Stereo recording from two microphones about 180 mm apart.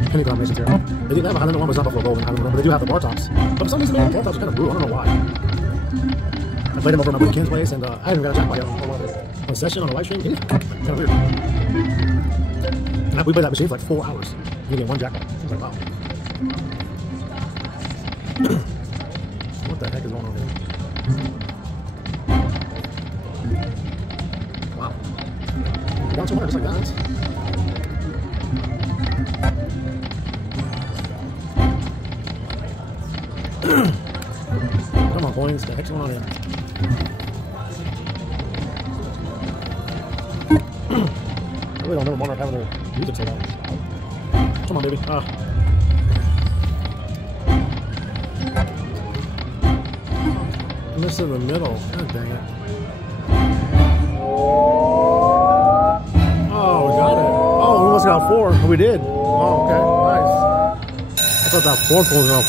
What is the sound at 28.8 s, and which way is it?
Music, 20° right (ahead or behind).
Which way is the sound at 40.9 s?
35° left (ahead or behind).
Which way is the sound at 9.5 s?
30° left (ahead or behind).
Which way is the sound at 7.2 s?
25° left (ahead or behind).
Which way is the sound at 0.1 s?
25° left (ahead or behind).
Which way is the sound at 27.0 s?
20° right (ahead or behind).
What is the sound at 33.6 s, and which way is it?
Music, 35° left (ahead or behind).